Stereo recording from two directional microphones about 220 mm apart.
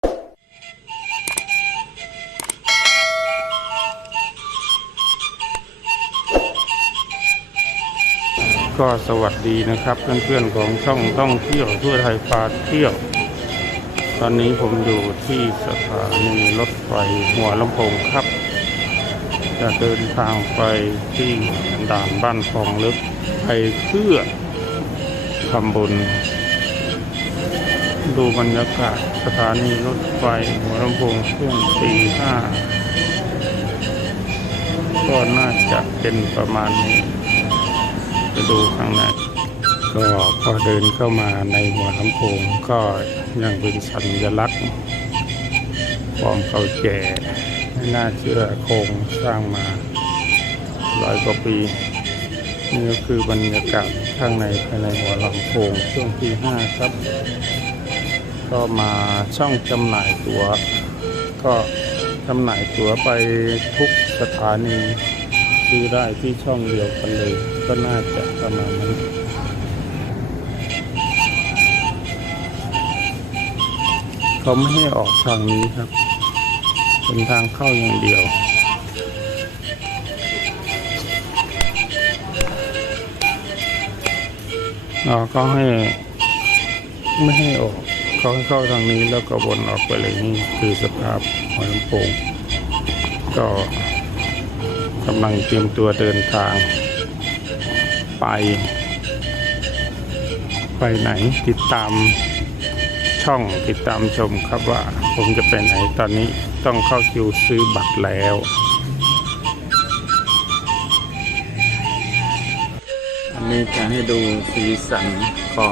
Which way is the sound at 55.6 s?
45° right (ahead or behind).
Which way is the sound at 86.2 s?
45° right (ahead or behind).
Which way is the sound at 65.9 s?
30° right (ahead or behind).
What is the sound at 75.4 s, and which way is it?
Music, 45° right (ahead or behind).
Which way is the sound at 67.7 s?
30° right (ahead or behind).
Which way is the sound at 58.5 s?
30° right (ahead or behind).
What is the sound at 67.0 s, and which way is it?
Speech, 45° right (ahead or behind).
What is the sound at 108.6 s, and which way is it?
Music, 45° right (ahead or behind).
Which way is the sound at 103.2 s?
Centre (ahead or behind).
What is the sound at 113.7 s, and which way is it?
Speech, centre (ahead or behind).